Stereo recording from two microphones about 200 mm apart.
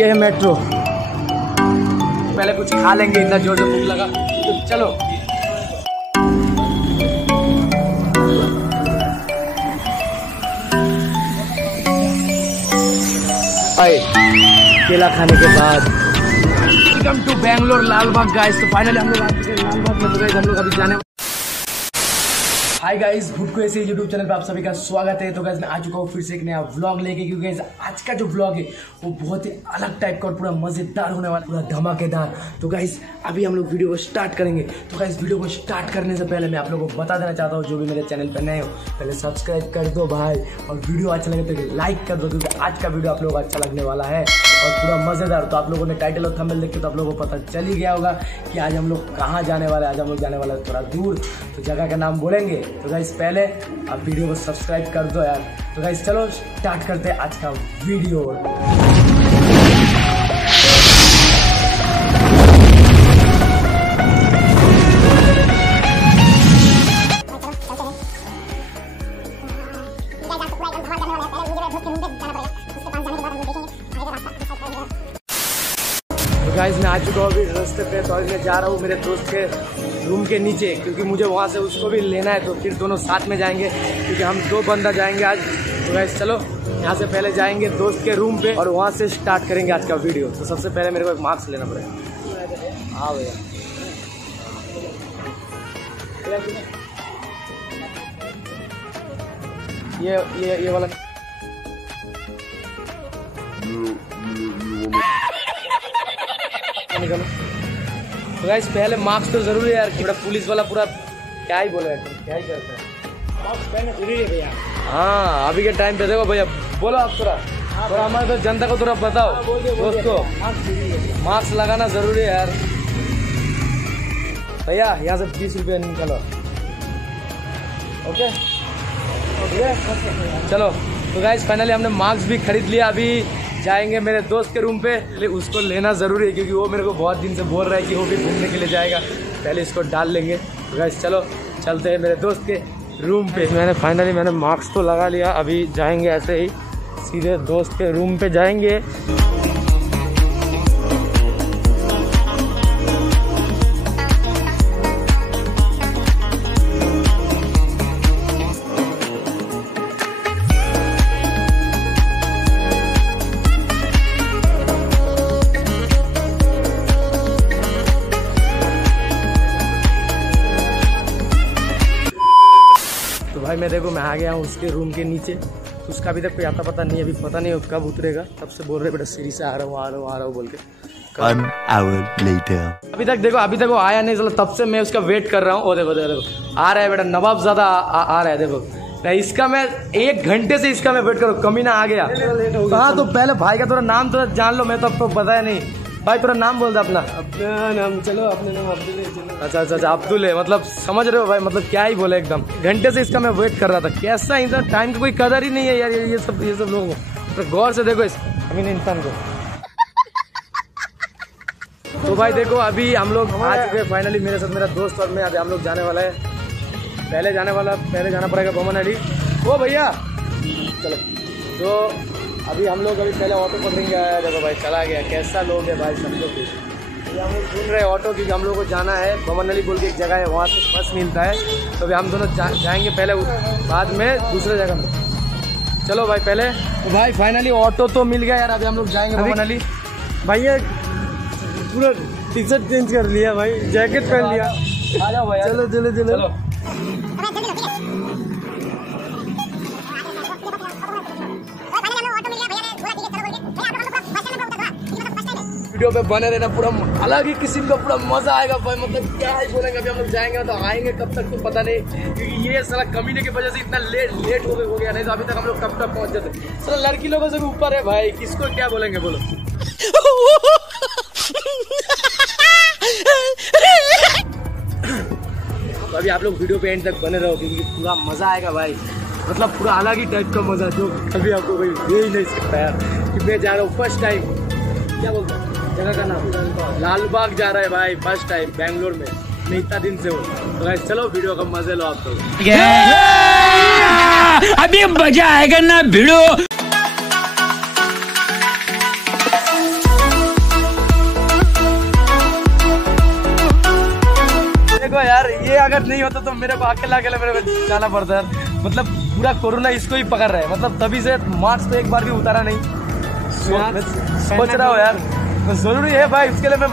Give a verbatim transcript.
ये है मेट्रो। पहले कुछ खा लेंगे, इतना जोर से भूख लगा तो चलो। केला खाने के बाद welcome to Bangalore Lalbagh guys. तो फाइनली हम लोग आ चुके हैं लालबाग में। तो गाइस हम लोग अभी जाने। हाय गाइस, भुटको ऐसे यूट्यूब चैनल पे आप सभी का स्वागत है। तो गाइस मैं आ चुका हूँ फिर से एक नया व्लॉग लेके, क्योंकि गाइस आज का जो व्लॉग है वो बहुत ही अलग टाइप का और पूरा मजेदार होने वाला, पूरा धमाकेदार। तो गाइस अभी हम लोग वीडियो को स्टार्ट करेंगे। तो गाइस वीडियो को स्टार्ट करने से पहले मैं आप लोगों को बता देना चाहता हूँ, जो भी मेरे चैनल पर नए हो पहले सब्सक्राइब कर दो भाई, और वीडियो अच्छा लगे तो लाइक कर दो, क्योंकि आज का वीडियो आप लोगों को अच्छा लगने वाला है और पूरा मजेदार। तो आप लोगों ने टाइटल और थंबनेल देख के तो आप लोगों को पता चल ही गया होगा कि आज हम लोग कहाँ जाने वाले हैं। आज हम लोग जाने वाले हैं थोड़ा दूर, तो जगह का नाम बोलेंगे। तो गाइस पहले आप वीडियो को सब्सक्राइब कर दो यार। तो गाइस चलो स्टार्ट करते हैं आज का वीडियो। गाइस मैं आ चुका हूँ अभी रास्ते पे। तो मैं जा रहा हूँ मेरे दोस्त के रूम के नीचे, क्योंकि मुझे वहाँ से उसको भी लेना है। तो फिर दोनों साथ में जाएंगे, क्योंकि हम दो बंदा जाएंगे आज। तो गाइस चलो यहाँ से पहले जाएंगे दोस्त के रूम पे और वहाँ से स्टार्ट करेंगे आज का वीडियो। तो सबसे पहले मेरे को एक मार्क्स लेना पड़ेगा। हाँ भैया, ये ये ये वाला निकालो। तो गाइस पहले मार्क्स तो जरूरी है यार, थोड़ा पुलिस वाला पूरा क्या ही बोले, क्या ही करता है, मार्क्स पहले जरूरी है भैया। हाँ अभी के टाइम पे देखो भैया, बोलो आप थोड़ा थोड़ा हमारे तो जनता को थोड़ा बताओ दोस्तों, मार्क्स लगाना जरूरी है यार। भैया यहाँ से बीस रुपये निकालो। ओके चलो। तो गाइस फाइनली हमने मार्क्स भी खरीद लिया। अभी जाएंगे मेरे दोस्त के रूम पे, उसको लेना ज़रूरी है, क्योंकि वो मेरे को बहुत दिन से बोल रहा है कि वो भी घूमने के लिए जाएगा। पहले इसको डाल लेंगे। तो गाइस चलो चलते हैं मेरे दोस्त के रूम पे। मैंने फाइनली मैंने मार्क्स तो लगा लिया। अभी जाएंगे ऐसे ही सीधे दोस्त के रूम पे जाएंगे। भाई मैं देखो मैं आ गया हूँ उसके रूम के नीचे। उसका अभी तक कोई आता पता नहीं, अभी पता नहीं कब उतरेगा। तब से बोल रहे बेटा सीढ़ी से आ रहा हूँ आ रहा हूँ आ रहा हूँ बोल के। One hour later. अभी तक देखो अभी तक वो आया नहीं, तब से मैं उसका वेट कर रहा हूँ। ओ देखो देखो आ रहा है बेटा, नवाब ज़्यादा आ, आ रहा है देखो। इसका मैं एक घंटे से इसका मैं वेट करूँ, कमी ना आ गया। हाँ तो पहले भाई का थोड़ा नाम तो जान लो, मैं तो आपको पता है नहीं। भाई थोड़ा नाम बोल दे अपना। अपना नाम चलो अपने नाम अब्दुल है। अच्छा अच्छा अच्छा अब्दुल है, मतलब समझ रहे हो भाई, मतलब क्या ही बोले एकदम। घंटे से इसका मैं वेट कर रहा था। कैसा इंसान, टाइम की कोई कदर ही नहीं है यार ये सब ये सब लोगों को। तो गौर से देखो इस अमीन इंसान को। तो भाई देखो अभी हम लोग आ चुके हैं फाइनली, मेरे साथ मेरा दोस्त और मैं। अभी हम लोग जाने वाला है, पहले जाने वाला पहले जाना पड़ेगा बमन अली। ओ भैया चलो। तो अभी हम लोग अभी पहले ऑटो पकड़ेंगे। आया देखो भाई चला गया। कैसा लोग है भाई सब लोग। हम लोग ढूंढ रहे हैं ऑटो की, हम लोग को जाना है बमन अली बोल के एक जगह है, वहाँ से बस मिलता है। तो अभी हम दोनों जा, जाएंगे पहले, बाद में दूसरे जगह में। चलो भाई पहले। तो भाई फाइनली ऑटो तो मिल गया यार। अभी हम लोग जाएंगे बमन अली। भैया पूरा टी शर्ट चेंज कर लिया भाई, जैकेट पहन लिया। आ जाओ भाई, चलो चलो चलो। वीडियो पे बने रहना, पूरा अलग ही किस्म का पूरा मजा आएगा भाई। मतलब क्या ही बोलेंगे। अभी हम लोग जाएंगे तो आएंगे कब तक तो पता नहीं, क्योंकि ये साला कमीने की वजह से इतना लेट लेट हो गया, नहीं तो अभी तक हम लोग कब तक पहुंच जाते। साला लड़की लोगों से भी ऊपर है भाई, किसको क्या बोलेंगे बोलो। तो अभी आप लोग वीडियो पे एंड तक बने रहो, क्योंकि पूरा मजा आएगा भाई। मतलब पूरा अलग ही टाइप का मजा जो कभी आपको कोई दे ही नहीं सकता यार। कि मैं जा रहा हूँ फर्स्ट टाइम, क्या बोलता हूँ जगह का नाम, लालबाग जा रहा है भाई फर्स्ट टाइम बैंगलोर में, नहीं इतना दिन से हो। तो गाइस चलो वीडियो का मजे लो आप लोग। अभी मजा आएगा ना वीडियो। देखो यार ये अगर नहीं होता तो मेरे को अकेला अकेला मेरे को जाना पड़ता है। मतलब पूरा कोरोना इसको ही पकड़ रहा है, मतलब तभी से मास्क तो एक बार भी उतारा नहीं। सोच रहा हूँ यार जरूरी है भाई, उसके लिए मैं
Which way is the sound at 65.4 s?
Centre (ahead or behind).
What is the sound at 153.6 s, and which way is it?
Music, centre (ahead or behind).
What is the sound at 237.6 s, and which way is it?
Speech, 10° right (ahead or behind).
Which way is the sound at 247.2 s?
Centre (ahead or behind).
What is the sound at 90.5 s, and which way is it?
Speech, 15° right (ahead or behind).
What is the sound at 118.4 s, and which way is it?
Speech, centre (ahead or behind).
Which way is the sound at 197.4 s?
Centre (ahead or behind).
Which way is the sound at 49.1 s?
15° right (ahead or behind).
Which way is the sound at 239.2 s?
5° right (ahead or behind).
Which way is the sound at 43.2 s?
Centre (ahead or behind).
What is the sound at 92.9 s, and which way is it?
Speech, centre (ahead or behind).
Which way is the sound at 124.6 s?
15° right (ahead or behind).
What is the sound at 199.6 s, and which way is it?
Speech, 15° right (ahead or behind).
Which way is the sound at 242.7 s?
15° right (ahead or behind).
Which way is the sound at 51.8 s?
10° right (ahead or behind).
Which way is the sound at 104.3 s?
Centre (ahead or behind).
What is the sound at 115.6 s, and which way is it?
Speech, 15° right (ahead or behind).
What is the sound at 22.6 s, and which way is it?
A man's voice, centre (ahead or behind).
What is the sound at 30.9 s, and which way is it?
A man's voice, 15° right (ahead or behind).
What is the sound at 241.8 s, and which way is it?
A man's voice, 35° right (ahead or behind).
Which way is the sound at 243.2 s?
Centre (ahead or behind).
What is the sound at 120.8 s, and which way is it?
Speech, centre (ahead or behind).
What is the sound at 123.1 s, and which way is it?
Music, centre (ahead or behind).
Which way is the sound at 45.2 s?
5° right (ahead or behind).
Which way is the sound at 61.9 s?
Centre (ahead or behind).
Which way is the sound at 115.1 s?
5° right (ahead or behind).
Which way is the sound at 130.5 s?
5° right (ahead or behind).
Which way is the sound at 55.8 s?
15° right (ahead or behind).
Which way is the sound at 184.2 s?
15° left (ahead or behind).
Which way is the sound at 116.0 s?
Centre (ahead or behind).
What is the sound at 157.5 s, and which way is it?
Music, centre (ahead or behind).